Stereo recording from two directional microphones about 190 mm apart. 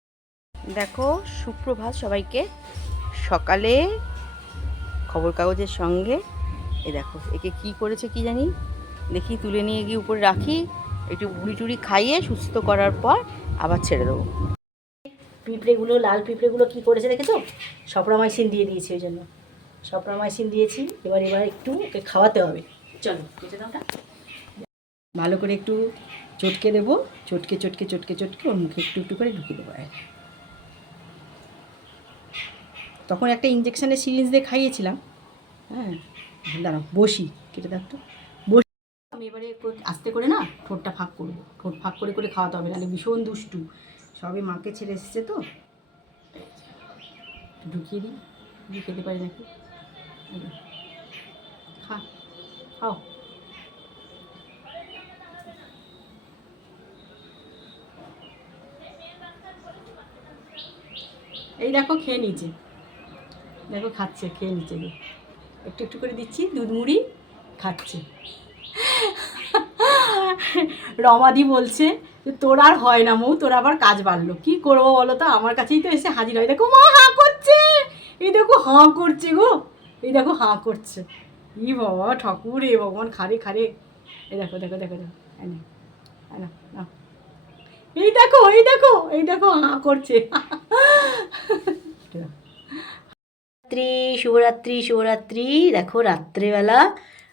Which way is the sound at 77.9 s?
20° right (ahead or behind).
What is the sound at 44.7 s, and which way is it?
Speech, 15° right (ahead or behind).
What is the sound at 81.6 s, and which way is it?
A woman's voice, 10° right (ahead or behind).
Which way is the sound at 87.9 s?
20° right (ahead or behind).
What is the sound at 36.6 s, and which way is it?
Speech, 65° right (ahead or behind).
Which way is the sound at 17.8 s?
45° right (ahead or behind).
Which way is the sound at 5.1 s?
5° left (ahead or behind).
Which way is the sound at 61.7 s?
20° right (ahead or behind).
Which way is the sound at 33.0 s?
65° right (ahead or behind).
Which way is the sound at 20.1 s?
45° right (ahead or behind).